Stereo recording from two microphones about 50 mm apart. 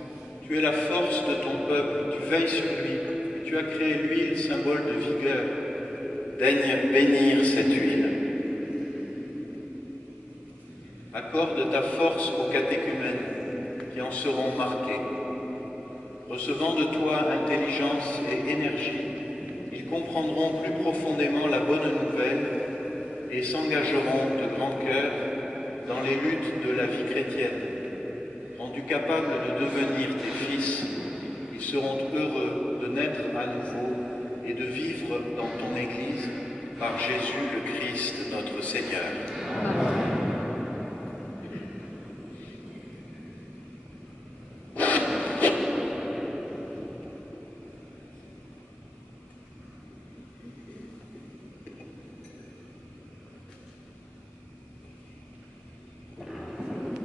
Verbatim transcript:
Tu es la force de ton peuple, tu veilles sur lui, tu as créé l'huile, symbole de vigueur. Daigne bénir cette huile. Accorde ta force aux catéchumènes qui en seront marqués. Recevant de toi intelligence et énergie, ils comprendront plus profondément la bonne nouvelle et s'engageront de grand cœur dans les luttes de la vie chrétienne. Rendus capables de devenir tes fils, ils seront heureux de naître à nouveau et de vivre dans ton Église par Jésus le Christ, notre Seigneur. Amen.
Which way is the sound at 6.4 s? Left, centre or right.
Left.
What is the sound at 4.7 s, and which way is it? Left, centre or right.
A man's voice, centre.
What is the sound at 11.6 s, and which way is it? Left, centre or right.
A man's voice, left.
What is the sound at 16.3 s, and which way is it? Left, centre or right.
A man's voice, left.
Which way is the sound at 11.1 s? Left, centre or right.
Left.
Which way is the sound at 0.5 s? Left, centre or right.
Left.